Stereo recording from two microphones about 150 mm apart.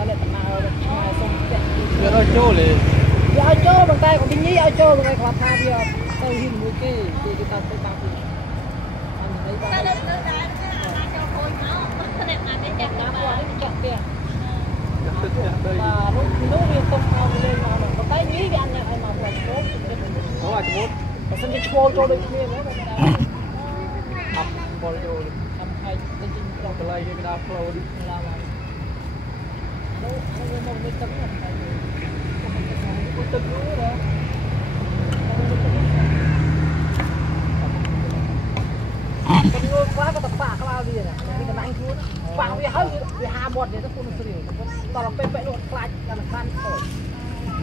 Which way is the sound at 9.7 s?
90° right.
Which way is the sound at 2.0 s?
35° right (ahead or behind).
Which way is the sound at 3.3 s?
50° right (ahead or behind).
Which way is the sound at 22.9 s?
10° right (ahead or behind).